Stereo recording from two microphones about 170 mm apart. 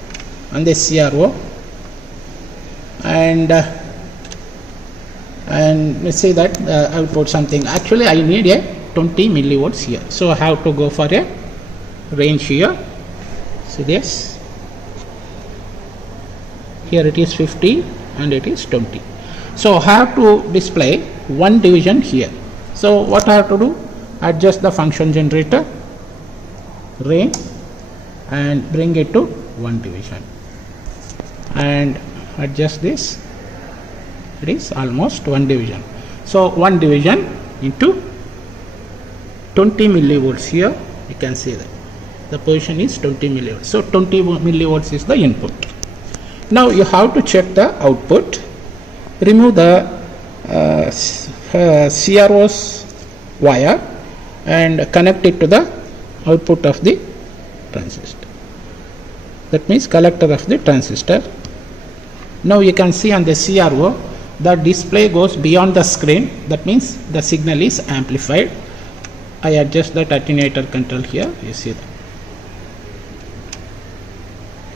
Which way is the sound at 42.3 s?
20° right (ahead or behind).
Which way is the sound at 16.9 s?
10° right (ahead or behind).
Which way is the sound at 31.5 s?
5° left (ahead or behind).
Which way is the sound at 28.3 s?
5° left (ahead or behind).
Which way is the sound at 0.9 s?
Centre (ahead or behind).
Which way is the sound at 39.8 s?
15° right (ahead or behind).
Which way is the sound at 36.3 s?
Centre (ahead or behind).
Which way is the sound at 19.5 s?
10° right (ahead or behind).